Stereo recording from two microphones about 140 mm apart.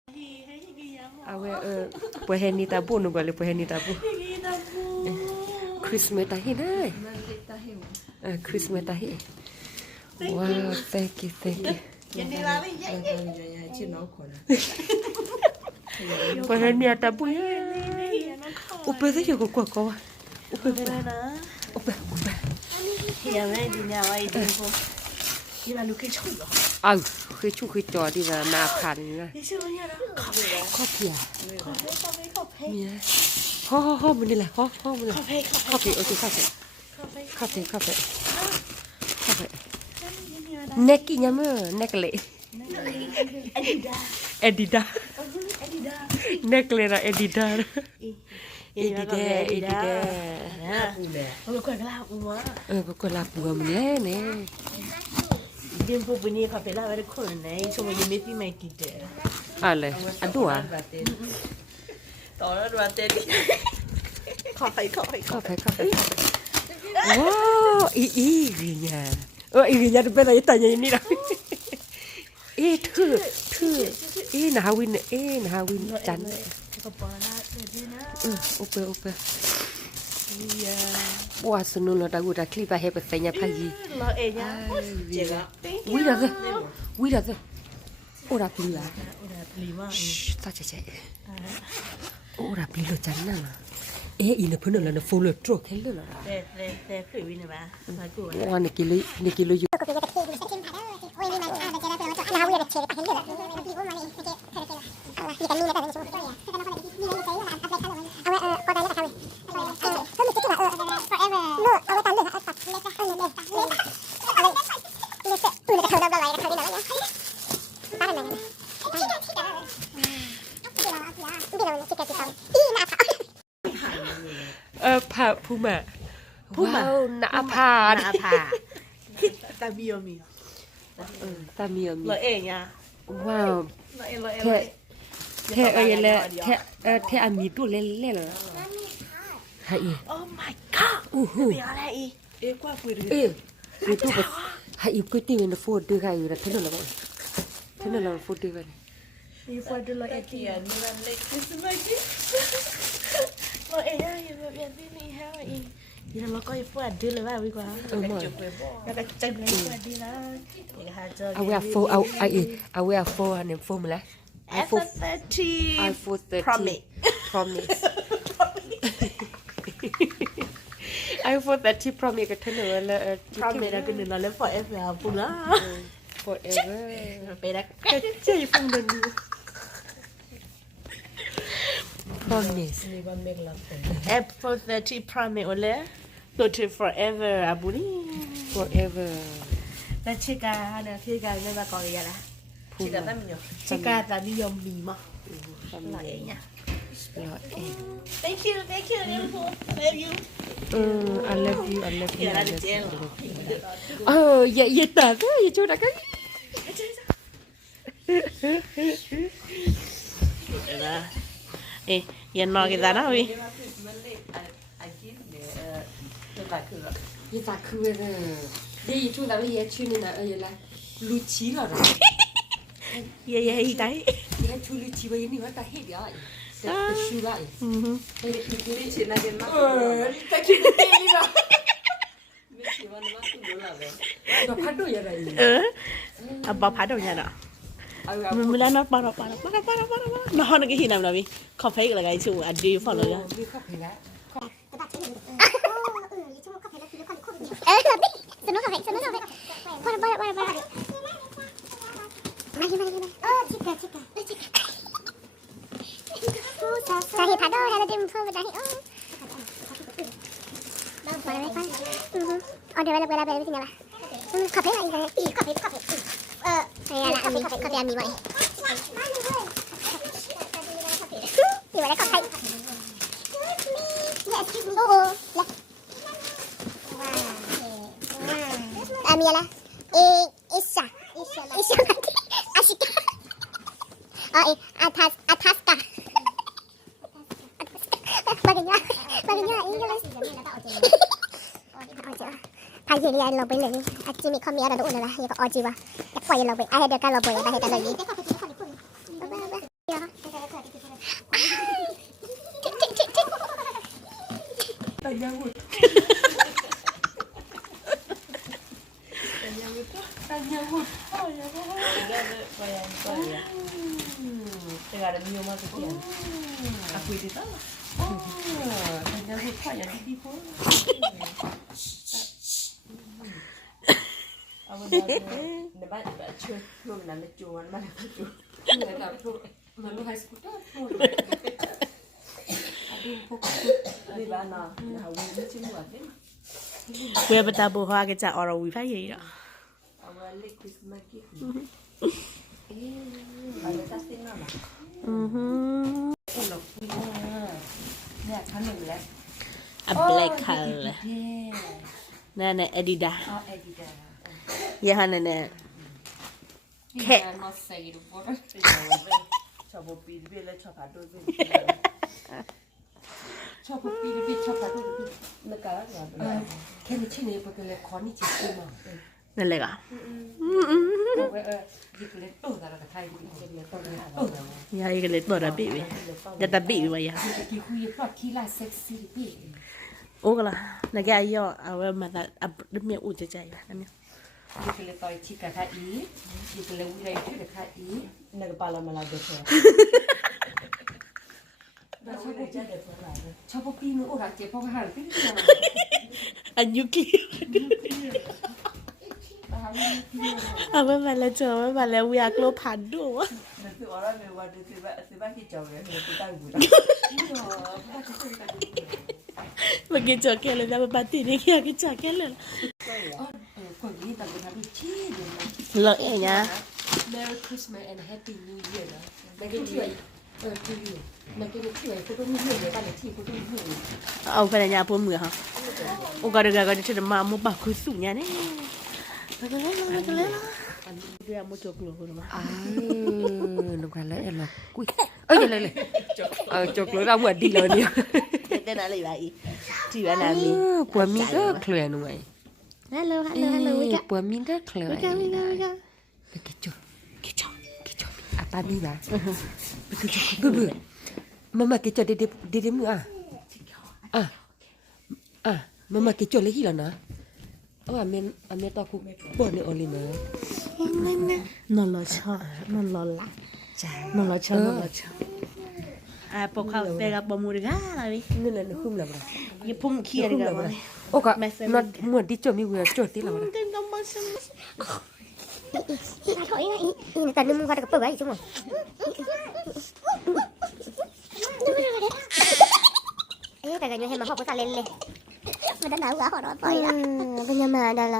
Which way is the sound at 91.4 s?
10° left (ahead or behind).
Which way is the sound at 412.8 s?
20° left (ahead or behind).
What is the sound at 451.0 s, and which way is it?
Speech, 10° left (ahead or behind).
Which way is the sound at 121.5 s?
10° right (ahead or behind).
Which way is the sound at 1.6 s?
5° right (ahead or behind).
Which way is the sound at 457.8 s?
60° left (ahead or behind).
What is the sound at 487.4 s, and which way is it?
A child's voice, 20° left (ahead or behind).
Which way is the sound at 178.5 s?
10° left (ahead or behind).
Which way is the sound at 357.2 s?
30° left (ahead or behind).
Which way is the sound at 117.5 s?
25° right (ahead or behind).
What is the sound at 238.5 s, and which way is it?
Speech, 45° left (ahead or behind).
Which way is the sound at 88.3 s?
25° left (ahead or behind).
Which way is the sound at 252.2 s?
10° left (ahead or behind).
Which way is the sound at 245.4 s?
5° left (ahead or behind).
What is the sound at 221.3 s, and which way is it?
Speech, 25° left (ahead or behind).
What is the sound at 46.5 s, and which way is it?
Speech, 5° left (ahead or behind).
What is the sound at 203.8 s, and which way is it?
A woman's voice, 30° left (ahead or behind).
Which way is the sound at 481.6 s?
25° right (ahead or behind).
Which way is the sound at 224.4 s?
15° left (ahead or behind).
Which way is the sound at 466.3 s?
5° right (ahead or behind).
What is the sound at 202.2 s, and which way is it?
Speech, 20° right (ahead or behind).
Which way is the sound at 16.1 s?
25° right (ahead or behind).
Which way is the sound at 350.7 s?
45° left (ahead or behind).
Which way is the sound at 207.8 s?
20° left (ahead or behind).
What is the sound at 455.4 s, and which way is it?
A woman's voice, 60° left (ahead or behind).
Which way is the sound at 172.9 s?
5° right (ahead or behind).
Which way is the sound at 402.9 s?
40° left (ahead or behind).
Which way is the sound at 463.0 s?
35° right (ahead or behind).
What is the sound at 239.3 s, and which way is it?
Speech, 70° left (ahead or behind).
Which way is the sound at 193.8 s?
25° left (ahead or behind).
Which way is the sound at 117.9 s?
5° right (ahead or behind).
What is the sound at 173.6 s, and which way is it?
A woman's voice, 20° left (ahead or behind).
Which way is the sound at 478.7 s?
25° right (ahead or behind).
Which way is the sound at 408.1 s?
45° left (ahead or behind).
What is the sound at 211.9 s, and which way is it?
A woman's voice, 5° left (ahead or behind).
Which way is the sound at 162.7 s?
Centre (ahead or behind).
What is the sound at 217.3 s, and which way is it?
Speech, 35° left (ahead or behind).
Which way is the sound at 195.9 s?
10° left (ahead or behind).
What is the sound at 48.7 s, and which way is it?
Speech, centre (ahead or behind).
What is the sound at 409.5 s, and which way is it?
A woman's voice, 30° left (ahead or behind).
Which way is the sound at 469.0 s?
20° left (ahead or behind).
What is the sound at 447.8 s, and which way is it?
Music, 15° left (ahead or behind).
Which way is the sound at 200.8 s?
10° left (ahead or behind).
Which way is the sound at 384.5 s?
10° left (ahead or behind).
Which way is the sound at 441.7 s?
5° left (ahead or behind).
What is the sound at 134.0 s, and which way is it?
A woman's voice, 15° left (ahead or behind).